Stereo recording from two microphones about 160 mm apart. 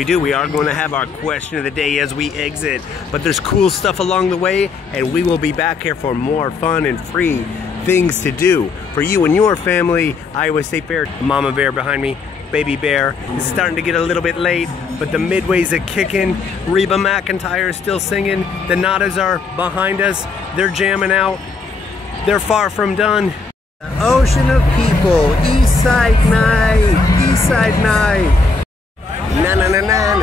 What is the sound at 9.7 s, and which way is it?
A man's voice, 15° left (ahead or behind).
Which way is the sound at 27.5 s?
5° left (ahead or behind).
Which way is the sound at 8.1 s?
50° left (ahead or behind).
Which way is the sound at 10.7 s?
Centre (ahead or behind).